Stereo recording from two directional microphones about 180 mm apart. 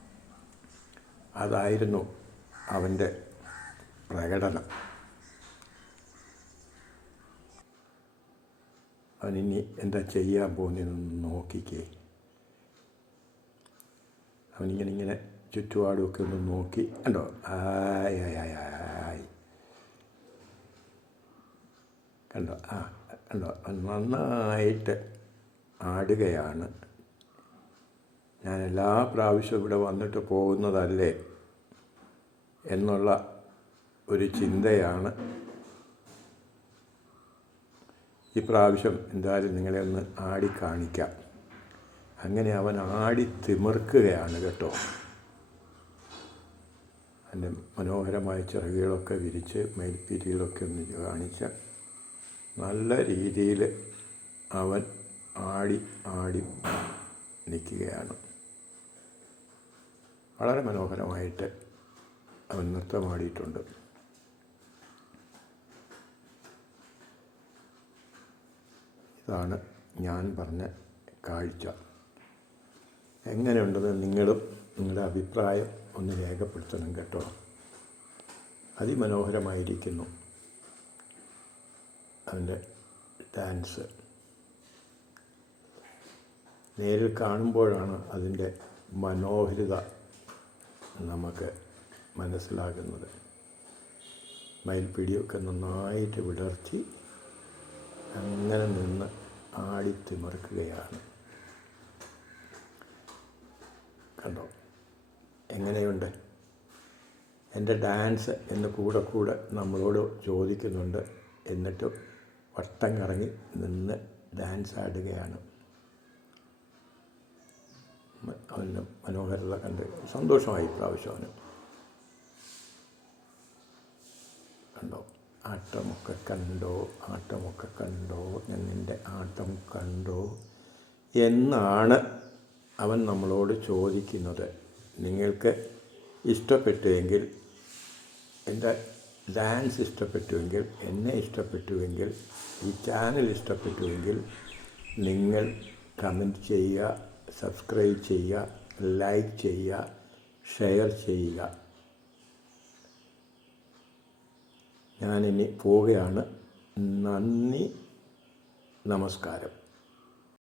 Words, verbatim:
അതായിരുന്നു അവൻ്റെ പ്രകടനം. അവനിനി എന്താ ചെയ്യാൻ പോകുന്നതെന്ന് നോക്കിക്കേ. അവനിങ്ങനെ ഇങ്ങനെ ചുറ്റുപാടുമൊക്കെ ഒന്ന് നോക്കി കണ്ടോ. ആയ് ആയ് ആയ് ആയ് കണ്ടോ. ആ കണ്ടോ, നന്നായിട്ട് ആടുകയാണ്. ഞാൻ എല്ലാ പ്രാവശ്യവും ഇവിടെ വന്നിട്ട് പോകുന്നതല്ലേ എന്നുള്ള ഒരു ചിന്തയാണ്. ഈ പ്രാവശ്യം എന്തായാലും നിങ്ങളെ ഒന്ന് ആടി കാണിക്കാം. അങ്ങനെ അവൻ ആടി തിമിർക്കുകയാണ് കേട്ടോ. അതിൻ്റെ മനോഹരമായ ചിറകുകളൊക്കെ വിരിച്ച് മേൽപ്പീരികളൊക്കെ ഒന്ന് കാണിച്ച നല്ല രീതിയിൽ അവൻ ആടി ആടി നിൽക്കുകയാണ്. വളരെ മനോഹരമായിട്ട് അവൻ നൃത്തമാടിയിട്ടുണ്ട്. ഇതാണ് ഞാൻ പറഞ്ഞ കാഴ്ച. എങ്ങനെയുണ്ടെന്ന് നിങ്ങളും നിങ്ങളുടെ അഭിപ്രായം ഒന്ന് രേഖപ്പെടുത്തണം കേട്ടോ. അതിമനോഹരമായിരിക്കുന്നു അവൻ്റെ ഡാൻസ്. നേരിൽ കാണുമ്പോഴാണ് അതിൻ്റെ മനോഹരിത നമുക്ക് മനസ്സിലാകുന്നത്. മയിൽപ്പിടിയൊക്കെ നന്നായിട്ട് വിടർത്തി അങ്ങനെ നിന്ന് ആടിത്തിമിർക്കുകയാണ്. കണ്ടോ എങ്ങനെയുണ്ട് എൻ്റെ ഡാൻസ് എന്ന് കൂടെ കൂടെ നമ്മളോട് ചോദിക്കുന്നുണ്ട്. എന്നിട്ടും വട്ടം കറങ്ങി നിന്ന് ഡാൻസ് ആടുകയാണ്. അവൻ്റെ മനോഹരത കണ്ട് സന്തോഷമായി പ്രാവശ്യം അവന്. കണ്ടോ ആട്ടമൊക്കെ കണ്ടോ, ആട്ടമൊക്കെ കണ്ടോ, ഞാൻ നിൻ്റെ ആട്ടം കണ്ടോ എന്നാണ് അവൻ നമ്മളോട് ചോദിക്കുന്നത്. നിങ്ങൾക്ക് ഇഷ്ടപ്പെട്ടുവെങ്കിൽ, എൻ്റെ ഡാൻസ് ഇഷ്ടപ്പെട്ടുവെങ്കിൽ, എന്നെ ഇഷ്ടപ്പെട്ടുവെങ്കിൽ, ഈ ചാനൽ ഇഷ്ടപ്പെട്ടുവെങ്കിൽ നിങ്ങൾ കമൻറ്റ് ചെയ്യുക, സബ്സ്ക്രൈബ് ചെയ്യുക, ലൈക്ക് ചെയ്യുക, ഷെയർ ചെയ്യുക. ഞാനിനി പോവുകയാണ്. നന്ദി, നമസ്കാരം.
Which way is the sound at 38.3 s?
15° left (ahead or behind).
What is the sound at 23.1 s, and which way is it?
A man's voice, 10° left (ahead or behind).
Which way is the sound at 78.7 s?
20° left (ahead or behind).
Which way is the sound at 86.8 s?
20° left (ahead or behind).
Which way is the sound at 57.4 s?
15° left (ahead or behind).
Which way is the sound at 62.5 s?
15° left (ahead or behind).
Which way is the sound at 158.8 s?
15° left (ahead or behind).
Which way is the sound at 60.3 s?
15° left (ahead or behind).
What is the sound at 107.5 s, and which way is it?
Speech, 20° left (ahead or behind).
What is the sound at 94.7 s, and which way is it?
Speech, 20° left (ahead or behind).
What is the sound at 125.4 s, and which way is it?
Speech, 20° left (ahead or behind).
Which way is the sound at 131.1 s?
15° left (ahead or behind).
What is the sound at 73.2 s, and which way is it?
Speech, 15° left (ahead or behind).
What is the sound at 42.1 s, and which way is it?
A man's voice, 15° left (ahead or behind).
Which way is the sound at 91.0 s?
15° left (ahead or behind).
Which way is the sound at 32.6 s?
10° left (ahead or behind).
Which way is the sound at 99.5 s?
20° left (ahead or behind).